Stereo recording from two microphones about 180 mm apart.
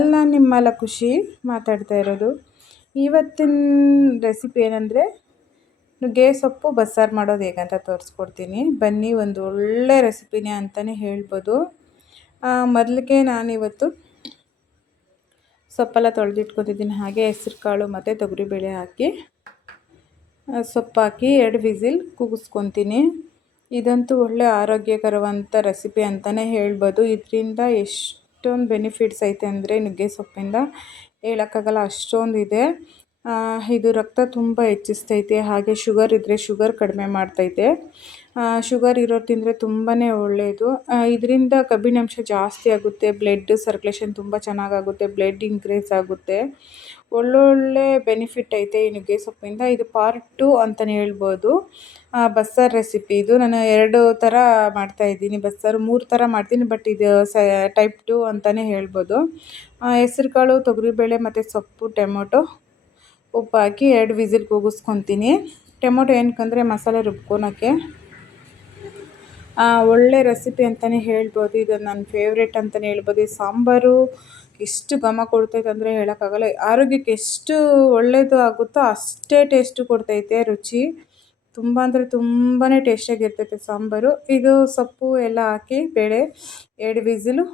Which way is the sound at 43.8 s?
Centre (ahead or behind).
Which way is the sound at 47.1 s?
Centre (ahead or behind).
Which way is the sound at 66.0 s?
Centre (ahead or behind).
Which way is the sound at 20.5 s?
Centre (ahead or behind).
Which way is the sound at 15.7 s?
5° left (ahead or behind).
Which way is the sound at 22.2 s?
5° left (ahead or behind).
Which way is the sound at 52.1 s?
Centre (ahead or behind).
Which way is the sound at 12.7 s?
5° left (ahead or behind).